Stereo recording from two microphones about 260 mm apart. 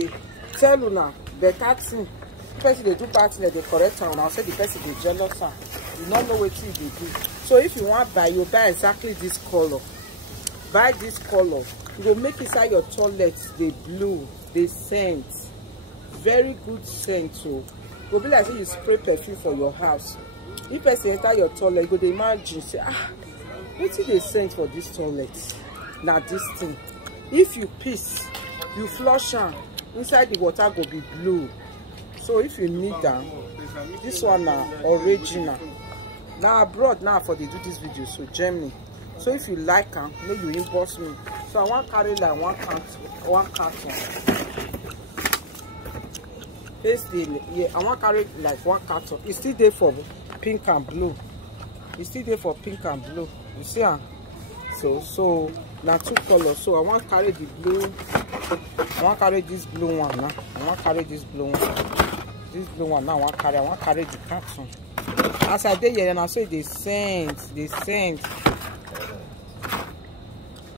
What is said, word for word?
tell una better thing. Person they do party like they correct and now say the person they jealous and you not know what they do. So if you want buy, you buy exactly this color. Buy this color. You go make inside your toilet the blue, the scent. Very good scent. So go be like say you spray perfume for your house. If person enter your toilet, you go dey imagine say ah, what is the scent for this toilet? Now this thing. If you piss, you flush am, inside the water go be blue. So if you need that, this one now original. Now abroad now for they do this video, so Germany. So if you like them, maybe you inbox me. So I want carry like one carton, one carton. Basically, yeah, I want carry like one carton. It's still there for pink and blue. It's still there for pink and blue. You see, huh? So so now two colors. So I want carry the blue. I want carry this blue one now. I want carry this blue one. This blue one now I want carry. I want carry the carton. As I did here, and I say the scent, the scent.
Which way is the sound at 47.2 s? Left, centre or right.
Centre.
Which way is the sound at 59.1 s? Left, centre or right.
Left.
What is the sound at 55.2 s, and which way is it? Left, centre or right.
Speech, left.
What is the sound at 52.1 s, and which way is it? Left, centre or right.
Speech, left.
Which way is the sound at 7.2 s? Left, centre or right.
Centre.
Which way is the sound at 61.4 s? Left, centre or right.
Left.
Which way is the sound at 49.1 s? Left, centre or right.
Left.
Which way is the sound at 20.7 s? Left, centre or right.
Centre.